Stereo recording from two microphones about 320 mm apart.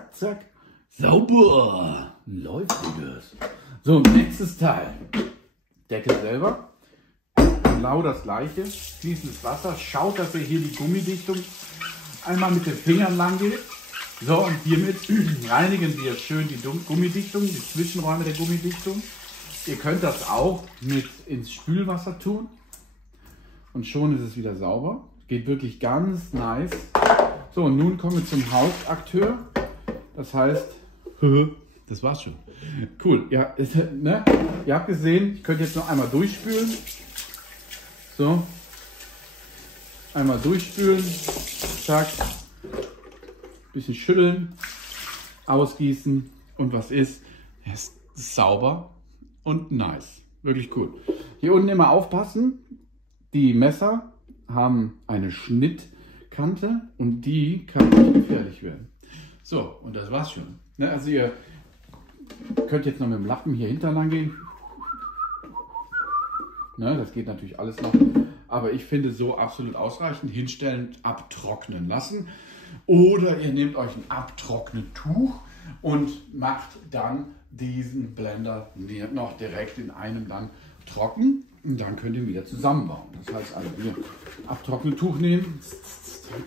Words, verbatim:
Zack. Sauber. Läuft, Diggas. So, nächstes Teil. Deckel selber. Genau das gleiche. Fließendes Wasser. Schaut, dass ihr hier die Gummidichtung einmal mit den Fingern lang geht. So, und hiermit reinigen wir schön die Gummidichtung, die Zwischenräume der Gummidichtung. Ihr könnt das auch mit ins Spülwasser tun. Und schon ist es wieder sauber. Geht wirklich ganz nice. So, und nun kommen wir zum Hauptakteur. Das heißt, das war's schon. Cool. Ja, ist, ne? Ihr habt gesehen, ich könnte jetzt noch einmal durchspülen. So. Einmal durchspülen. Zack. Bisschen schütteln. Ausgießen. Und was ist? Er ist sauber und nice. Wirklich cool. Hier unten immer aufpassen. Die Messer haben eine Schnittkante und die kann nicht gefährlich werden. So, und das war's schon. Ne, also ihr könnt jetzt noch mit dem Lappen hier hinterlang gehen. Ne, das geht natürlich alles noch. Aber ich finde so absolut ausreichend. Hinstellen, abtrocknen lassen. Oder ihr nehmt euch ein Abtrocknetuch und macht dann diesen Blender noch direkt in einem dann trocken. Und dann könnt ihr ihn wieder zusammenbauen. Das heißt also, wir Abtrocknetuch nehmen,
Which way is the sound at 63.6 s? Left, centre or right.
Centre.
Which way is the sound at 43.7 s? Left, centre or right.
Centre.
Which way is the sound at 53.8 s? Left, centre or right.
Centre.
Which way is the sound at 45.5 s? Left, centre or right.
Centre.